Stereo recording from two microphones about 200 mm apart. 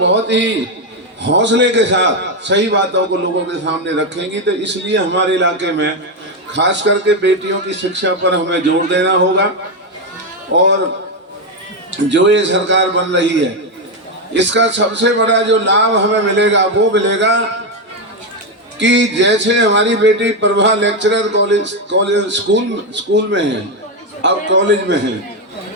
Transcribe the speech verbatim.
बहुत ही हौसले के साथ सही बातों को लोगों के सामने रखेंगी। तो इसलिए हमारे इलाके में खास करके बेटियों की शिक्षा पर हमें जोर देना होगा। और जो ये सरकार बन रही है इसका सबसे बड़ा जो लाभ हमें मिलेगा वो मिलेगा कि जैसे हमारी बेटी Prabha lecturer college college school school में है, अब कॉलेज में है,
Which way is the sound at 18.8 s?
65° right (ahead or behind).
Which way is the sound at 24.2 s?
60° right (ahead or behind).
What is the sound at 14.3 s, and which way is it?
Speech, 65° right (ahead or behind).